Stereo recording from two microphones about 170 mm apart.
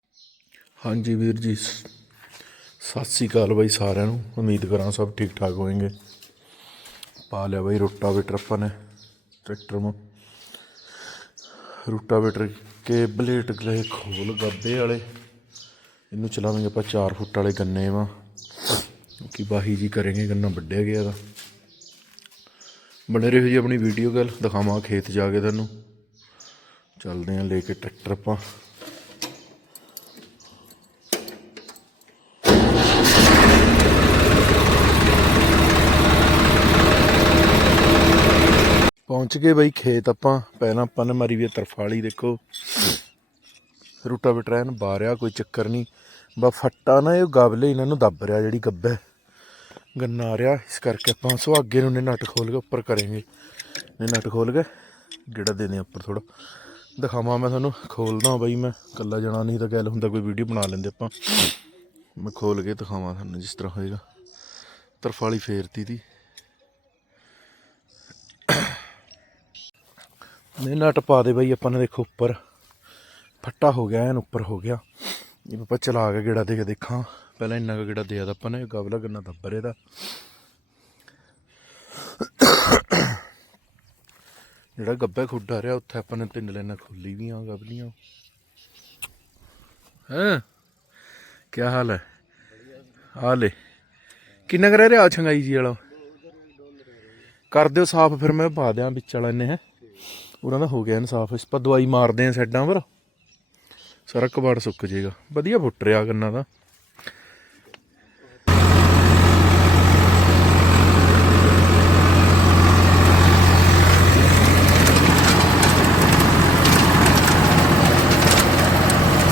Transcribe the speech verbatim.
ਹਾਂਜੀ ਵੀਰ ਜੀ, ਸਤਿ ਸ਼੍ਰੀ ਅਕਾਲ ਬਾਈ ਸਾਰਿਆਂ ਨੂੰ। ਉਮੀਦ ਕਰਾਂ ਸਭ ਠੀਕ ਠਾਕ ਹੋਏਗੇ। ਪਾ ਲਿਆ ਬਾਈ ਰੋਟਾਵੇਟਰ ਆਪਾਂ ਨੇ ਟਰੈਕਟਰ ਨੂੰ। ਰੋਟਾਵੇਟਰ ਕੇ ਬਲੇਟ ਗਲੇ ਖੋਲ ਗੱਬੇ ਵਾਲੇ, ਇਹਨੂੰ ਚਲਾਵਾਂਗੇ ਆਪਾਂ ਚਾਰ ਫੁੱਟ ਵਾਲੇ ਗੰਨੇ ਵਾ ਕਿ ਬਾਹੀ ਜੀ ਕਰਾਂਗੇ। ਗੰਨਾ ਵੱਢਿਆ ਗਿਆ ਗਾ। ਬਣੇ ਰਹੋ ਜੀ ਆਪਣੀ ਵੀਡੀਓ ਗੱਲ, ਦਿਖਾਵਾਂ ਖੇਤ ਜਾ ਕੇ ਤੁਹਾਨੂੰ। ਚੱਲਦੇ ਹਾਂ ਲੈ ਕੇ ਟਰੈਕਟਰ ਆਪਾਂ। ਪਹੁੰਚ ਗਏ ਬਾਈ ਖੇਤ ਆਪਾਂ। ਪਹਿਲਾਂ ਆਪਾਂ ਨੇ ਮਾਰੀ ਵੀ ਤਰਫਾਲੀ, ਦੇਖੋ ਰੋਟਾਵੇਟਰ ਐਨ ਬਾਰਿਆ, ਕੋਈ ਚੱਕਰ ਨਹੀਂ। ਬਸ ਫੱਟਾ ਨਾ ਇਹ ਗਬਲੇ ਇਹਨਾਂ ਨੂੰ ਦੱਬ ਰਿਹਾ, ਜਿਹੜੀ ਗੱਬੇ ਗੰਨਾ ਆ ਰਿਹਾ, ਇਸ ਕਰਕੇ ਆਪਾਂ ਸੁਹਾਗੇ ਨੂੰ ਨੇ ਨੱਟ ਖੋਲ ਕੇ ਉੱਪਰ ਕਰਾਂਗੇ। ਨੇ ਨੱਟ ਖੋਲ ਕੇ ਗੇੜਾ ਦੇ ਦੇ ਉੱਪਰ ਥੋੜ੍ਹਾ ਦਿਖਾਵਾਂ ਮੈਂ ਤੁਹਾਨੂੰ। ਖੋਲਦਾ ਬਾਈ ਮੈਂ ਇਕੱਲਾ ਜਾਣਾ, ਨਹੀਂ ਤਾਂ ਗੱਲ ਹੁੰਦਾ ਕੋਈ ਵੀਡੀਓ ਬਣਾ ਲੈਂਦੇ ਆਪਾਂ। ਮੈਂ ਖੋਲ ਕੇ ਦਿਖਾਵਾਂ ਤੁਹਾਨੂੰ ਜਿਸ ਤਰ੍ਹਾਂ ਹੋਏਗਾ। ਤਰਫਾਲੀ ਫੇਰਤੀ ਤੀ ਨੇ ਨੱਟ ਪਾ ਦੇ ਬਾਈ ਆਪਾਂ ਨੇ। ਦੇਖੋ ਉੱਪਰ ਫੱਟਾ ਹੋ ਗਿਆ, ਐਨ ਉੱਪਰ ਹੋ ਗਿਆ। ਇਹ ਆਪਾਂ ਚਲਾ ਕੇ ਗੇੜਾ ਦੇ ਕੇ ਦੇਖਾਂ। ਪਹਿਲਾਂ ਇੰਨਾ ਕੁ ਗੇੜਾ ਦਿਆ ਤਾਂ ਆਪਾਂ ਨੇ, ਗਬਲਾ ਗੰਨਾ ਦੱਬਰ ਇਹਦਾ। ਜਿਹੜਾ ਗੱਬੇ ਖੁੱਡਾ ਰਿਹਾ ਉੱਥੇ ਆਪਾਂ ਨੇ ਤਿੰਨ ਲਾਈਨਾਂ ਖੋਲੀ ਵੀ ਆ ਗਬਲੀਆਂ। ਹੈਂ ਕਿਆ ਹਾਲ ਹੈ? ਆ ਲੈ ਕਿੰਨਾ ਕੁ ਰਹਿ ਰਿਹਾ ਛੰਗਾਈ ਜੀ ਵਾਲਾ? ਕਰ ਦਿਓ ਸਾਫ਼, ਫਿਰ ਮੈਂ ਪਾ ਦਿਆਂ ਵਿੱਚ ਵਾਲਾ ਇਹਨੇ। ਹੈ ਉਹਨਾਂ ਦਾ ਹੋ ਗਿਆ ਇਨਸਾਫ। ਆਪਾਂ ਦਵਾਈ ਮਾਰਦੇ ਹਾਂ ਸਾਈਡਾਂ ਪਰ, ਸਾਰਾ ਕਬਾੜ ਸੁੱਕ ਜਾਏਗਾ। ਵਧੀਆ ਫੁੱਟ ਰਿਹਾ ਗੰਨਾ ਦਾ।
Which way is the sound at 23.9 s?
Centre (ahead or behind).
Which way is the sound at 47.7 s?
10° left (ahead or behind).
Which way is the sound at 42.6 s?
15° left (ahead or behind).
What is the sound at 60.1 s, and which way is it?
Speech, centre (ahead or behind).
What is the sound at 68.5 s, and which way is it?
Throat clearing, 15° left (ahead or behind).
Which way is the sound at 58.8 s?
30° left (ahead or behind).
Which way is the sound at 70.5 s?
Centre (ahead or behind).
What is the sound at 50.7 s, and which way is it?
Speech, centre (ahead or behind).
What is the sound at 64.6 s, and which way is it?
Speech, 5° right (ahead or behind).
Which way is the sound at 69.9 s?
20° left (ahead or behind).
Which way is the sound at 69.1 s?
90° left.